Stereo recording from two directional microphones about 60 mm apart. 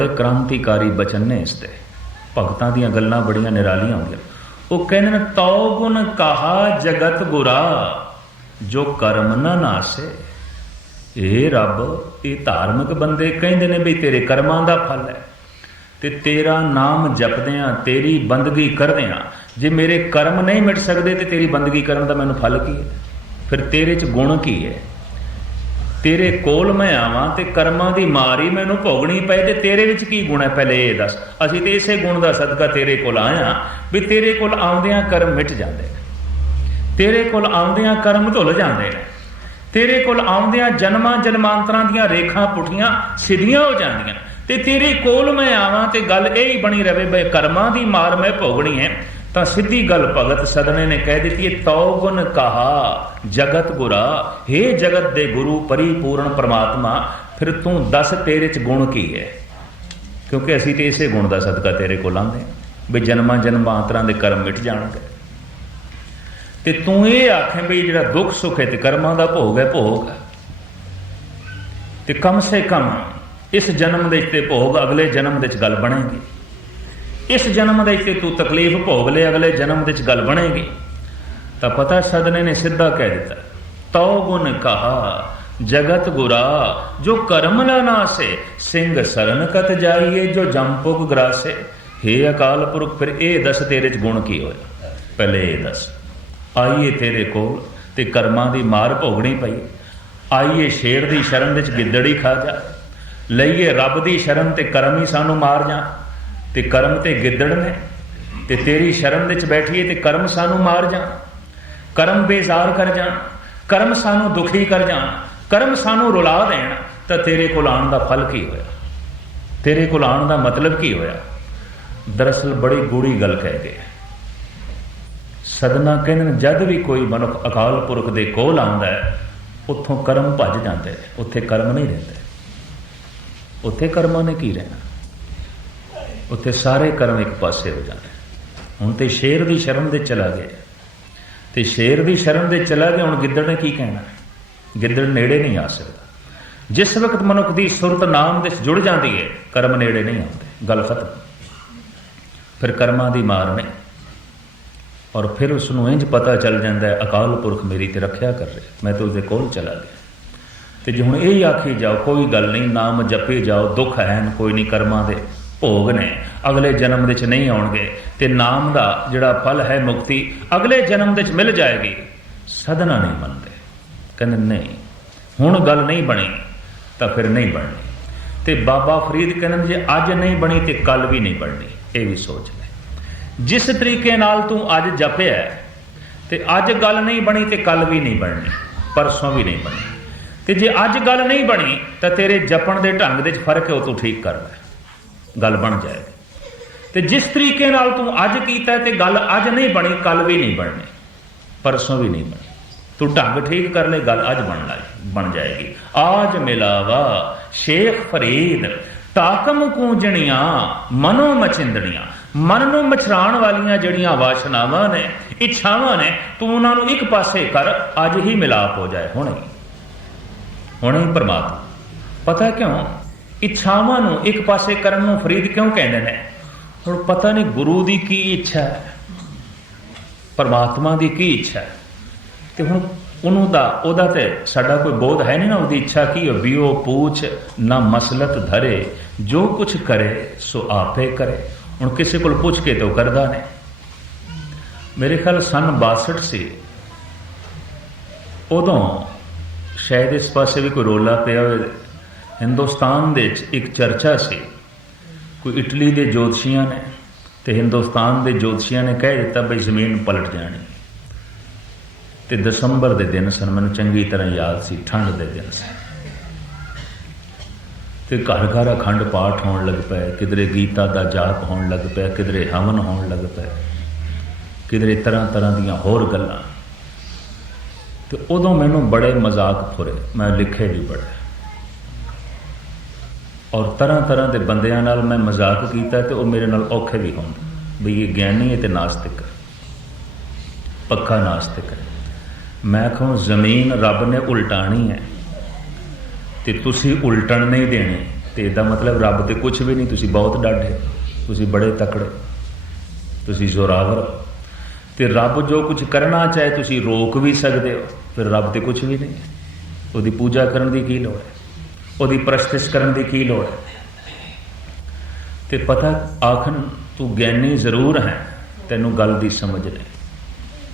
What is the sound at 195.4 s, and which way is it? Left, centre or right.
A man's voice, left.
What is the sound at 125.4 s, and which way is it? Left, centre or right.
A man's voice, left.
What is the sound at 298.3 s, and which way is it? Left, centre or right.
A man's voice, left.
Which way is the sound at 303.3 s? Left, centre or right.
Left.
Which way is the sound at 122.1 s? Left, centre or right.
Left.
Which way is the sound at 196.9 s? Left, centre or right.
Left.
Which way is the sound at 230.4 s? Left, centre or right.
Left.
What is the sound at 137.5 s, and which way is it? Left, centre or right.
A man's voice, left.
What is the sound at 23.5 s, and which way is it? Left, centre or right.
Speech, left.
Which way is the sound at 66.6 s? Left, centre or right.
Left.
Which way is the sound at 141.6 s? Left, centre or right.
Left.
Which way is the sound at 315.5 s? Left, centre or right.
Left.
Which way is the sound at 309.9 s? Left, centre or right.
Left.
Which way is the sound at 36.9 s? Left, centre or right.
Left.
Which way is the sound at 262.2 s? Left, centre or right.
Left.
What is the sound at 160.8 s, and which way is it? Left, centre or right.
A man's voice, left.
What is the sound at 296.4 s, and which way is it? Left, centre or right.
A man's voice, left.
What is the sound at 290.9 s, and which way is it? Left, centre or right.
A man's voice, left.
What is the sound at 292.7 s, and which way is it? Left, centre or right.
A man's voice, left.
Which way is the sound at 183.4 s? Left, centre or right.
Left.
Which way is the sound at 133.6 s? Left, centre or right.
Left.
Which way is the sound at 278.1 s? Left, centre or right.
Left.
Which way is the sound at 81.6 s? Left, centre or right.
Left.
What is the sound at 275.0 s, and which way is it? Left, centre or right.
A man's voice, left.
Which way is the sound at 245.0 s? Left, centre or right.
Left.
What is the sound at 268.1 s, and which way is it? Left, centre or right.
A man's voice, left.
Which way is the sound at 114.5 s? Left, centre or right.
Left.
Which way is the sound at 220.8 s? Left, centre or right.
Left.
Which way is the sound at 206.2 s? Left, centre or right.
Left.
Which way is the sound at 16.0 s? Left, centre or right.
Left.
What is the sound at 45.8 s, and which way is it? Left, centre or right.
A man's voice, left.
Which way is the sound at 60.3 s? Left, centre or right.
Left.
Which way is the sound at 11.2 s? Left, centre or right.
Left.